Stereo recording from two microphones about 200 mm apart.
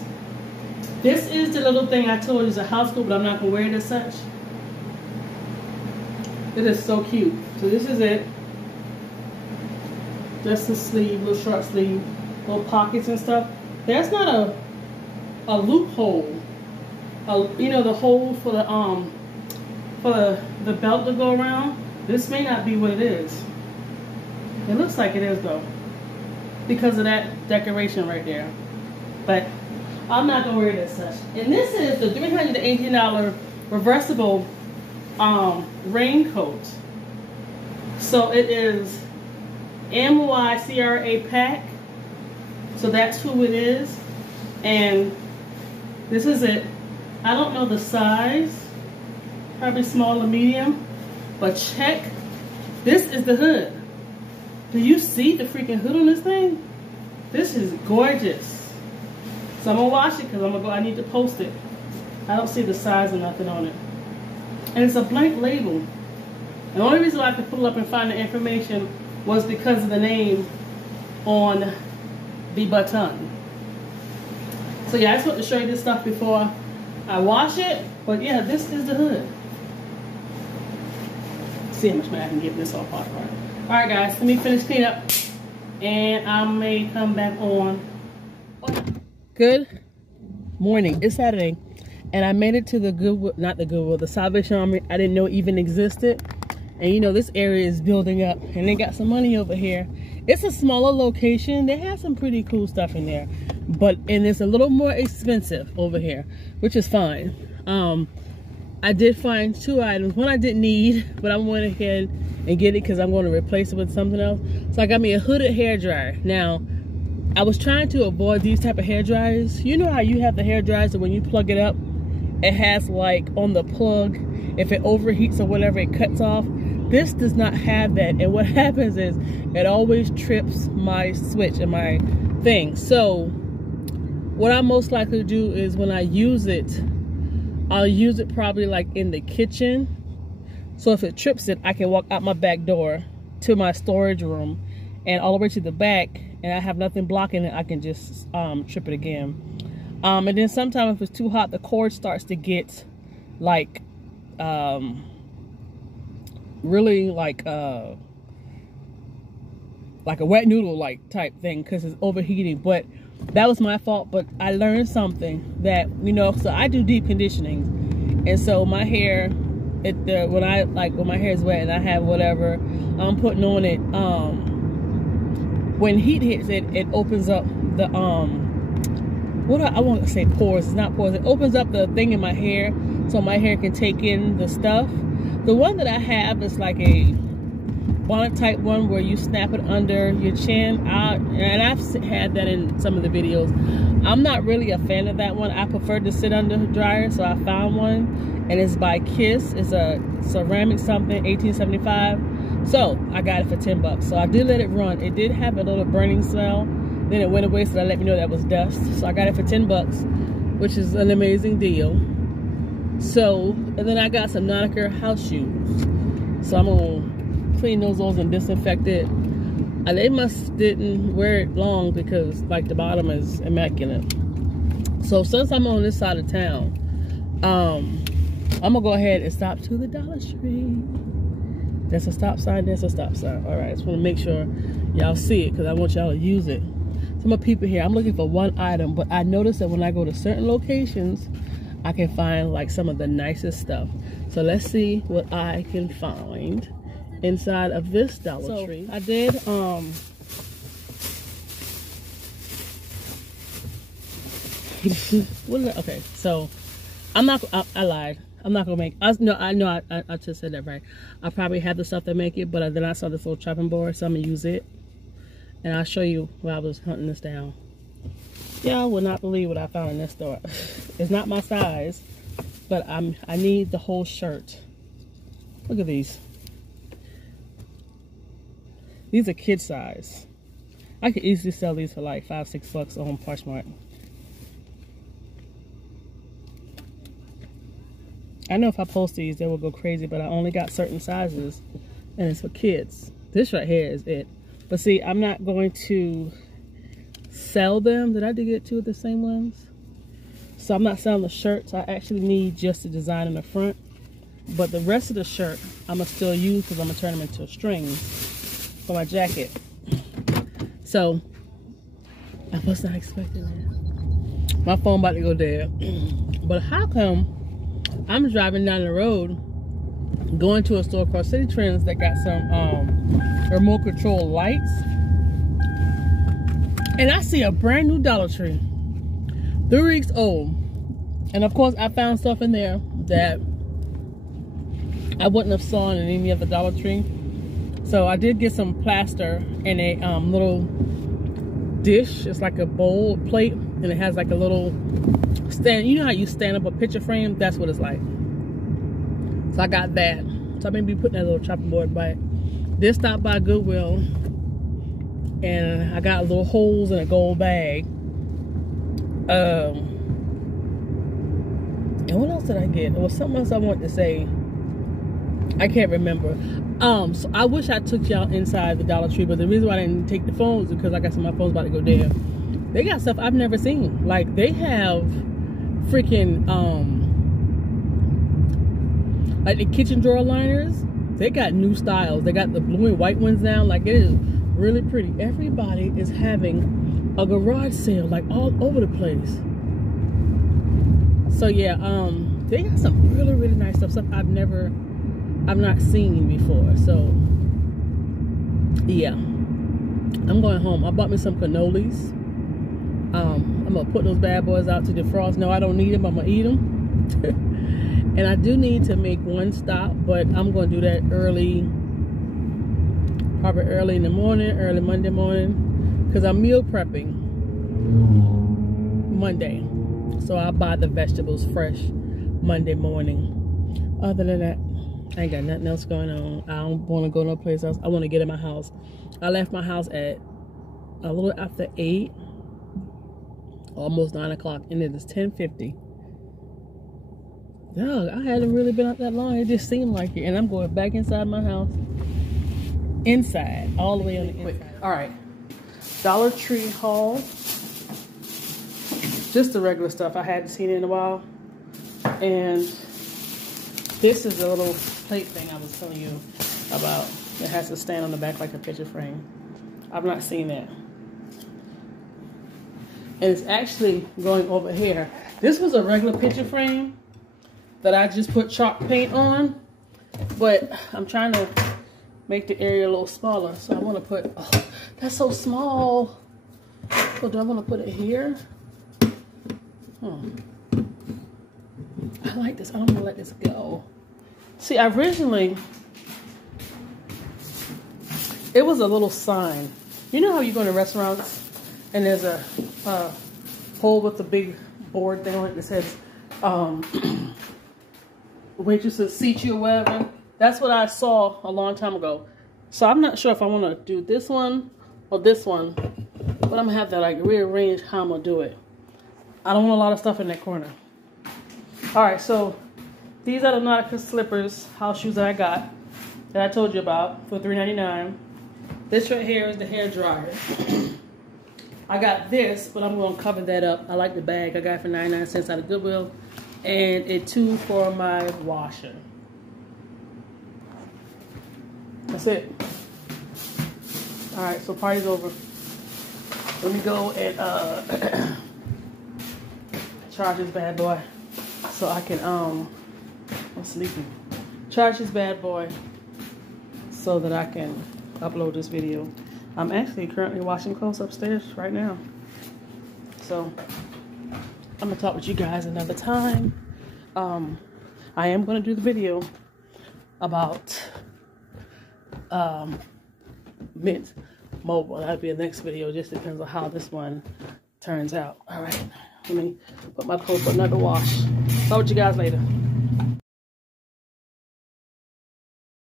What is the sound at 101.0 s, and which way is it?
Speech, centre (ahead or behind).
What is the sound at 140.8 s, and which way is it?
Speech, centre (ahead or behind).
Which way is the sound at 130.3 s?
5° right (ahead or behind).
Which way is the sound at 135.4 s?
Centre (ahead or behind).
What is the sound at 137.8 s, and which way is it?
Speech, 5° right (ahead or behind).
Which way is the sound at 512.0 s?
5° left (ahead or behind).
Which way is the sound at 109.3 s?
5° right (ahead or behind).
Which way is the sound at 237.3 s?
Centre (ahead or behind).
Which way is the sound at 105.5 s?
5° right (ahead or behind).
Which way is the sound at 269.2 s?
5° left (ahead or behind).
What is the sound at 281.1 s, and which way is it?
Speech, 5° right (ahead or behind).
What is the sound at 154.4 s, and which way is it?
Speech, centre (ahead or behind).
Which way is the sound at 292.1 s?
Centre (ahead or behind).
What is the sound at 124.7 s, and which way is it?
Speech, 5° right (ahead or behind).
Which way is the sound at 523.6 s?
55° right (ahead or behind).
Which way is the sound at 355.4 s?
5° right (ahead or behind).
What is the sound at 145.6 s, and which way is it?
Speech, centre (ahead or behind).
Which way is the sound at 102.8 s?
5° left (ahead or behind).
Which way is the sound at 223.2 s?
5° right (ahead or behind).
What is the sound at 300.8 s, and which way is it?
Speech, centre (ahead or behind).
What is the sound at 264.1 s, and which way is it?
Speech, 35° left (ahead or behind).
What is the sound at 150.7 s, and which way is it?
Speech, centre (ahead or behind).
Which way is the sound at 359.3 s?
5° right (ahead or behind).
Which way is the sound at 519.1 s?
55° right (ahead or behind).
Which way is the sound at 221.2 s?
5° right (ahead or behind).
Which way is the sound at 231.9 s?
5° right (ahead or behind).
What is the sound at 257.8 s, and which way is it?
Speech, 5° left (ahead or behind).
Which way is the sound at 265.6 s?
5° right (ahead or behind).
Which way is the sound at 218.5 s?
5° right (ahead or behind).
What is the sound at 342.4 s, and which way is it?
Speech, 5° right (ahead or behind).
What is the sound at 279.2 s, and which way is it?
Speech, 5° left (ahead or behind).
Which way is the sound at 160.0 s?
Centre (ahead or behind).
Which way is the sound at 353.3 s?
5° right (ahead or behind).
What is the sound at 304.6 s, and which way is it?
Speech, 5° left (ahead or behind).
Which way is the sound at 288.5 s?
5° left (ahead or behind).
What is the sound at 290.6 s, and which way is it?
Speech, 15° left (ahead or behind).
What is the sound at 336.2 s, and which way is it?
Speech, 5° left (ahead or behind).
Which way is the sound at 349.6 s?
5° right (ahead or behind).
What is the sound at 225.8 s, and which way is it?
Speech, centre (ahead or behind).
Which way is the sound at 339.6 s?
5° left (ahead or behind).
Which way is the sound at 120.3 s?
Centre (ahead or behind).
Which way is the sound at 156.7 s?
Centre (ahead or behind).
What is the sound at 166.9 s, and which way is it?
Speech, centre (ahead or behind).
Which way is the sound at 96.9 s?
5° right (ahead or behind).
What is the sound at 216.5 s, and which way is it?
Speech, 5° right (ahead or behind).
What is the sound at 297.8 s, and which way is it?
Speech, centre (ahead or behind).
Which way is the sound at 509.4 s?
10° left (ahead or behind).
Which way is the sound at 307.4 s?
Centre (ahead or behind).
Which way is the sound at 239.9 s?
Centre (ahead or behind).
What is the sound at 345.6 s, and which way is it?
Speech, 5° right (ahead or behind).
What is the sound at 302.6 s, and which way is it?
Speech, 5° right (ahead or behind).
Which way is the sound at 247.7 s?
5° right (ahead or behind).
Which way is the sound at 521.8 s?
45° right (ahead or behind).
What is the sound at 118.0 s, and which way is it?
Speech, 5° right (ahead or behind).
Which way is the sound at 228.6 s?
5° right (ahead or behind).